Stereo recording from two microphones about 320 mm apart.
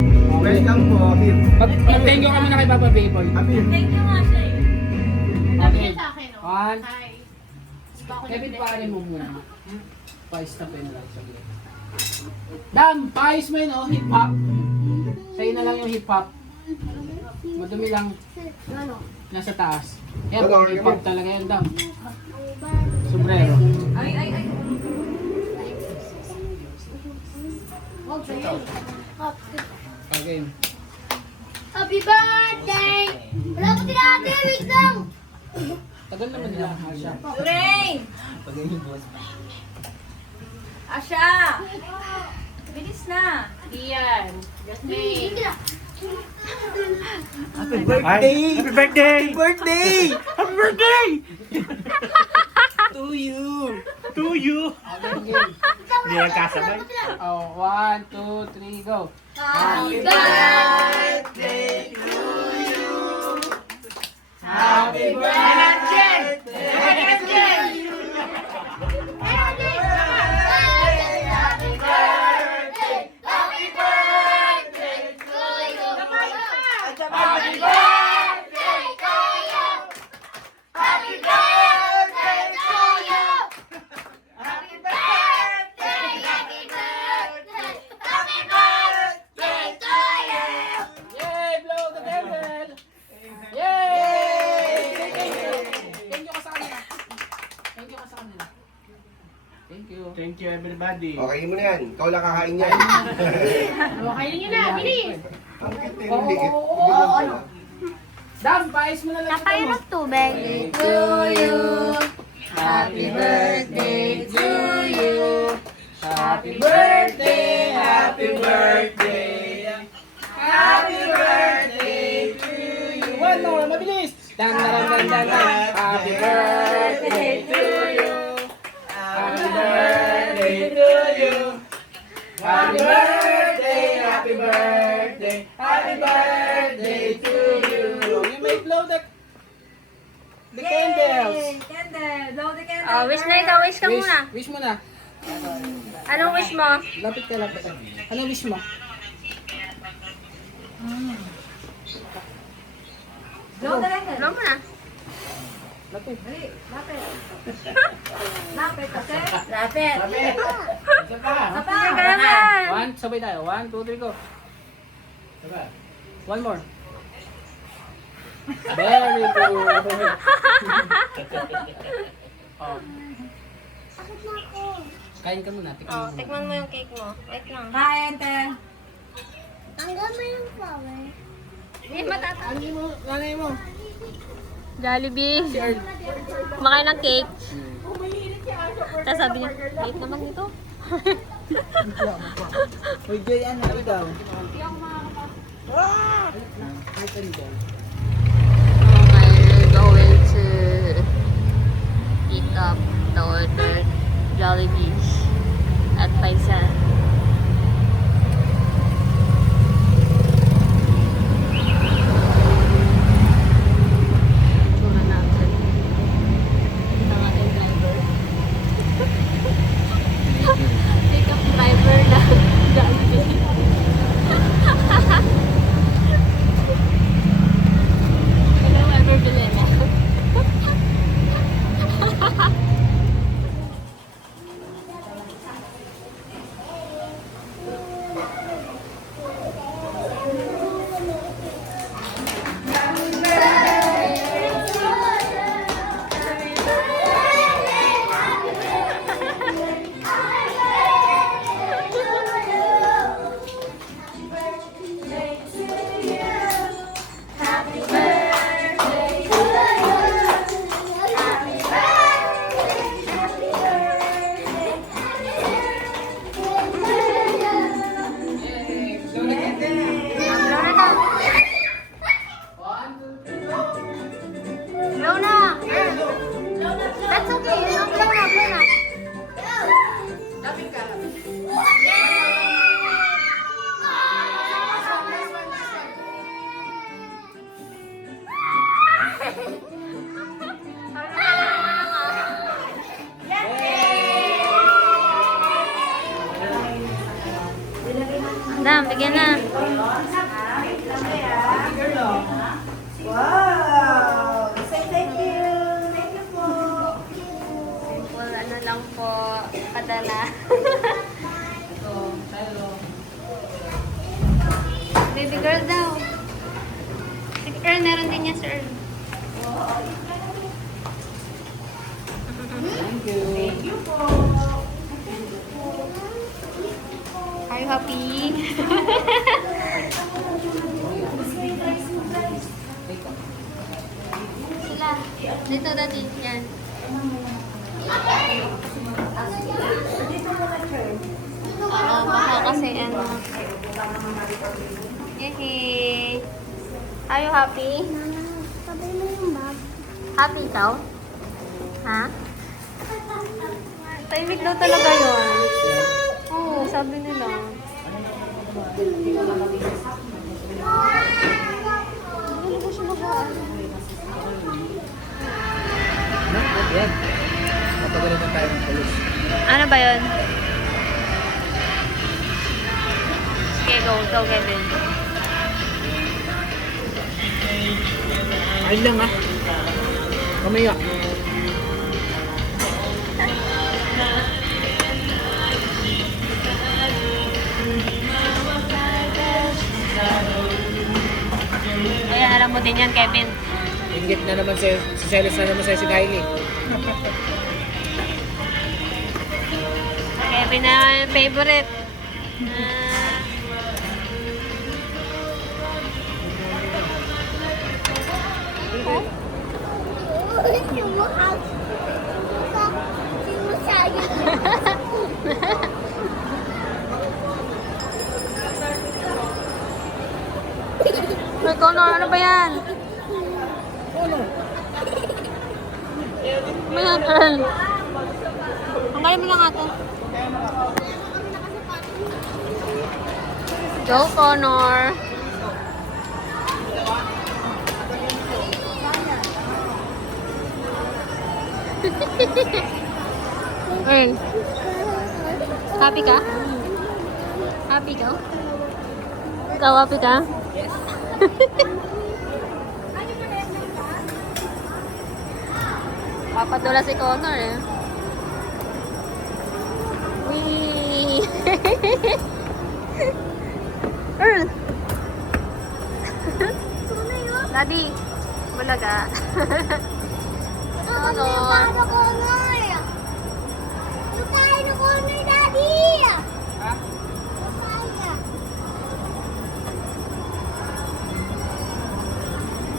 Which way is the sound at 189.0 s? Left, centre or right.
Centre.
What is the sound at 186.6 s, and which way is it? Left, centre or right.
Speech, centre.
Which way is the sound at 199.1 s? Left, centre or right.
Centre.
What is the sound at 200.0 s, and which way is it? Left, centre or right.
Music, centre.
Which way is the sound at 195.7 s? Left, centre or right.
Centre.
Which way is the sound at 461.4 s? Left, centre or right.
Right.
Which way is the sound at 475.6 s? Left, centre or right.
Right.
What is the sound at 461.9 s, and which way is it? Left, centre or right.
Music, centre.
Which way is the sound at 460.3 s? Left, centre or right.
Right.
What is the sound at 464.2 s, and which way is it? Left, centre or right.
Vehicle, centre.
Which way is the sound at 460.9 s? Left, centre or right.
Centre.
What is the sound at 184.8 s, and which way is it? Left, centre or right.
Speech, centre.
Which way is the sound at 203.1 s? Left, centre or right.
Centre.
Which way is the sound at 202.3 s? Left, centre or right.
Centre.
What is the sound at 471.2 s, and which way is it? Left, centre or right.
Music, centre.